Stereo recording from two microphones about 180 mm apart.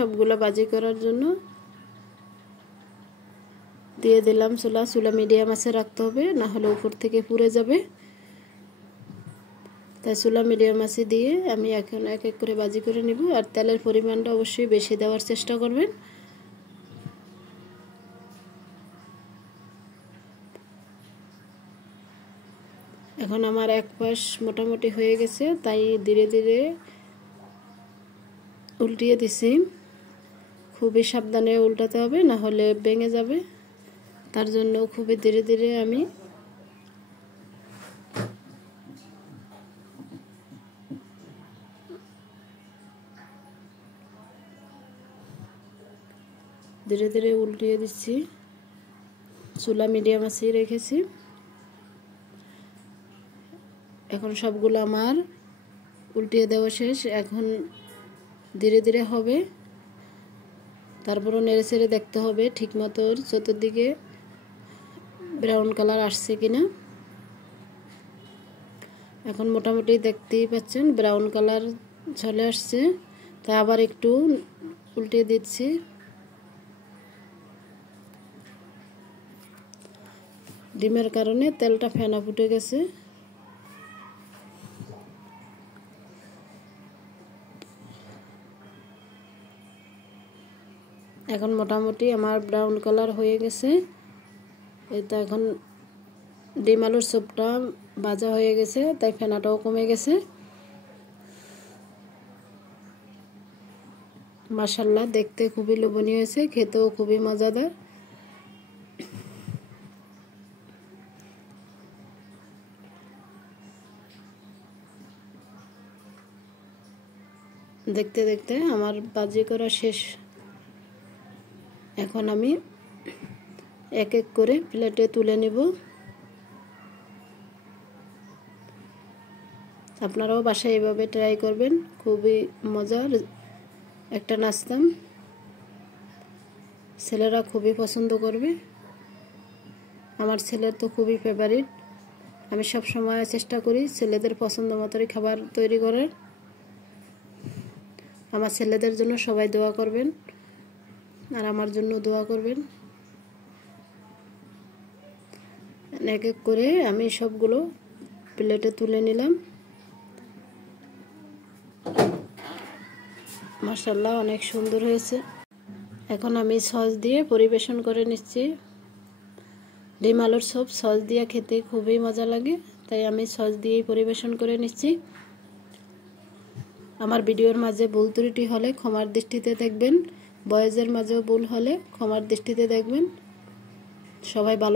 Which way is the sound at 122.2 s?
50° left (ahead or behind).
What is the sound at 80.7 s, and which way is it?
A woman's voice, 40° left (ahead or behind).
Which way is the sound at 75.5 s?
55° left (ahead or behind).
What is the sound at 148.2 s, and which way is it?
Speech, 45° left (ahead or behind).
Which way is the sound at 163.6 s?
35° left (ahead or behind).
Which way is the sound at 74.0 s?
30° left (ahead or behind).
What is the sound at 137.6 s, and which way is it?
Speech, 45° left (ahead or behind).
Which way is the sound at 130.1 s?
50° left (ahead or behind).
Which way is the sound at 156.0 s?
50° left (ahead or behind).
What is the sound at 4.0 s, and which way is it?
A woman's voice, 35° left (ahead or behind).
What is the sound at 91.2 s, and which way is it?
A woman's voice, 30° left (ahead or behind).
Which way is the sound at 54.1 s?
30° left (ahead or behind).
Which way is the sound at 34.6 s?
45° left (ahead or behind).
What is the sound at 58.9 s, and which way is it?
Speech, 50° left (ahead or behind).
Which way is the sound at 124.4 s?
55° left (ahead or behind).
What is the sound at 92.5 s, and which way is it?
Speech, 35° left (ahead or behind).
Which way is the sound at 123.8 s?
55° left (ahead or behind).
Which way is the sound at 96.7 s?
35° left (ahead or behind).